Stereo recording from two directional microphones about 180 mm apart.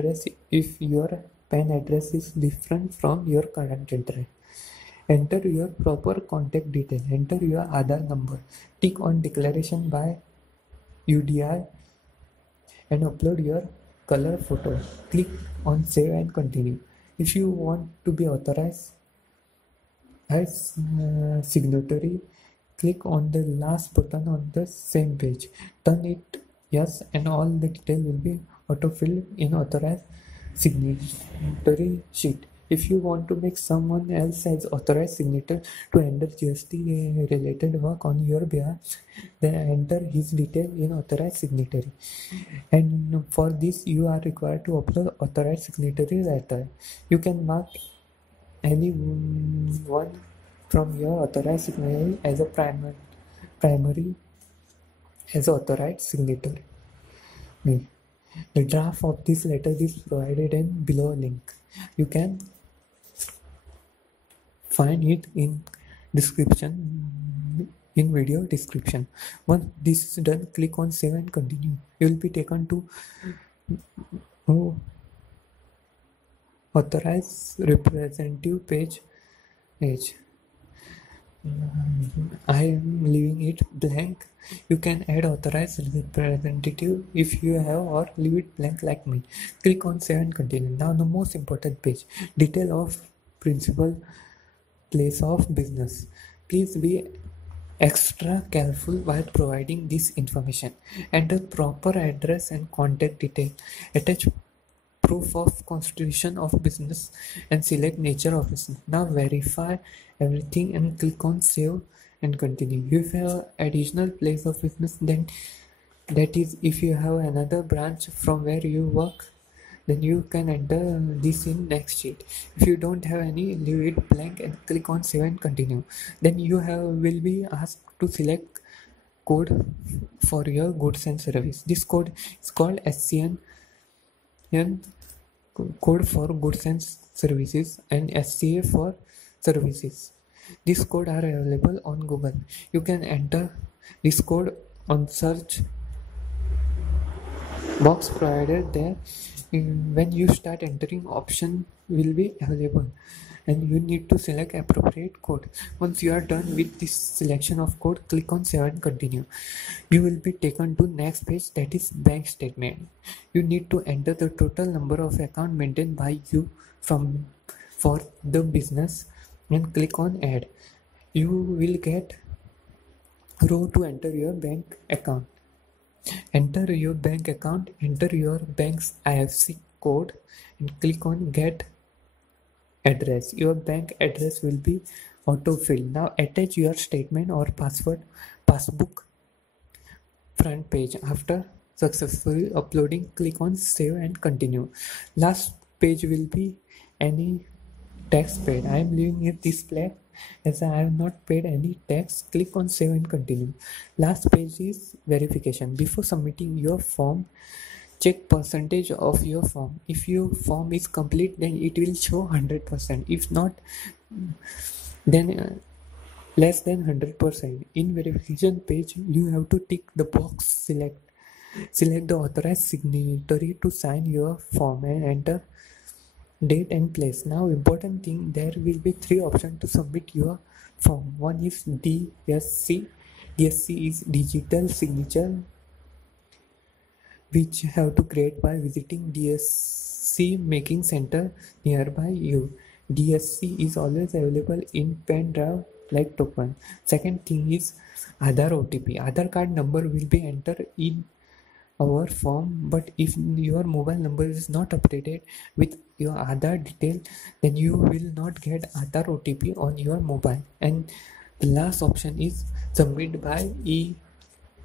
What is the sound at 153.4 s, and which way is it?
Speech, 35° left (ahead or behind).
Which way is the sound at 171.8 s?
30° left (ahead or behind).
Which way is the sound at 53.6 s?
25° left (ahead or behind).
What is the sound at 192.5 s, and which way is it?
Speech, 45° left (ahead or behind).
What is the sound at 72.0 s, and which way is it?
Speech, 35° left (ahead or behind).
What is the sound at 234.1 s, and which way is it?
Speech, 40° left (ahead or behind).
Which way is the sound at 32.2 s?
25° left (ahead or behind).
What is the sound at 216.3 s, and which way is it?
Speech, 40° left (ahead or behind).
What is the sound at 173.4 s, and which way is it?
A man's voice, 40° left (ahead or behind).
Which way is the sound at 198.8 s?
35° left (ahead or behind).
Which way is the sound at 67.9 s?
45° left (ahead or behind).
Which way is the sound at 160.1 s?
40° left (ahead or behind).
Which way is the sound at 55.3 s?
25° left (ahead or behind).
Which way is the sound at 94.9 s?
35° left (ahead or behind).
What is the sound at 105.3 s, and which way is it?
Speech, 35° left (ahead or behind).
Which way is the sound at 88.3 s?
35° left (ahead or behind).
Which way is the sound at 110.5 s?
35° left (ahead or behind).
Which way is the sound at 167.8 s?
40° left (ahead or behind).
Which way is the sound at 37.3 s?
30° left (ahead or behind).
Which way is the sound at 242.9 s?
35° left (ahead or behind).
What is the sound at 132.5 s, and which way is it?
Speech, 35° left (ahead or behind).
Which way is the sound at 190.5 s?
35° left (ahead or behind).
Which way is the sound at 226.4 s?
35° left (ahead or behind).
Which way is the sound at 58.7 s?
30° left (ahead or behind).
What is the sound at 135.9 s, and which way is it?
Speech, 35° left (ahead or behind).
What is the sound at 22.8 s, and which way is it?
Speech, 25° left (ahead or behind).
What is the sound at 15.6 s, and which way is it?
Speech, 30° left (ahead or behind).